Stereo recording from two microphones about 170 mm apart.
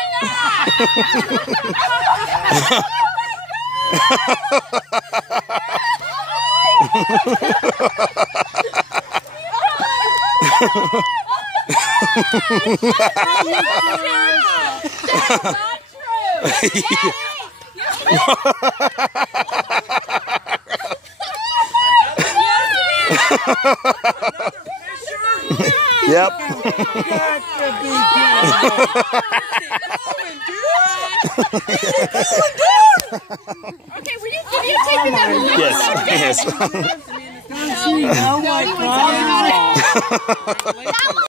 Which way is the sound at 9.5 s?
20° right (ahead or behind).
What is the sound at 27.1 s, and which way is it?
Speech, 40° left (ahead or behind).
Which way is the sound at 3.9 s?
5° right (ahead or behind).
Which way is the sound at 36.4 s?
5° right (ahead or behind).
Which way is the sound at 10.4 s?
10° right (ahead or behind).